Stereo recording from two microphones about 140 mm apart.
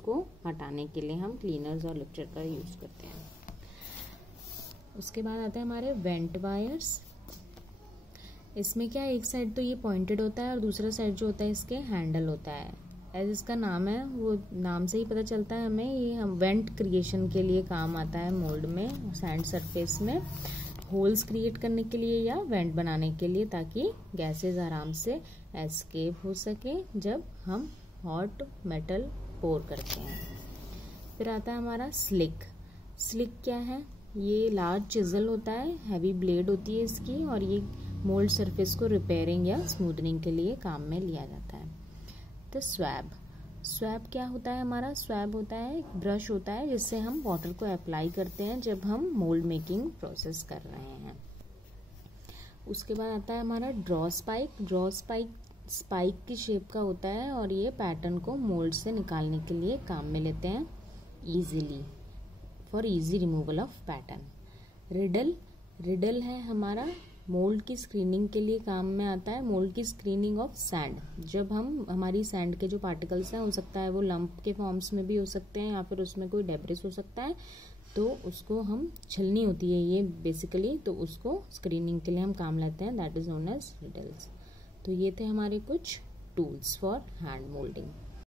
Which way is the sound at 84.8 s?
25° right (ahead or behind).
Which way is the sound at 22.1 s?
15° right (ahead or behind).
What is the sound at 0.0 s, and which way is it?
Speech, 10° right (ahead or behind).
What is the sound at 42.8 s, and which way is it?
A woman's voice, 15° right (ahead or behind).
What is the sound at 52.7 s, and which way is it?
A woman's voice, 20° right (ahead or behind).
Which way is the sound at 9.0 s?
15° right (ahead or behind).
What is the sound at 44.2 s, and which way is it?
A woman's voice, 15° right (ahead or behind).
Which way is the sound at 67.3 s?
30° right (ahead or behind).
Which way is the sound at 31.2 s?
15° right (ahead or behind).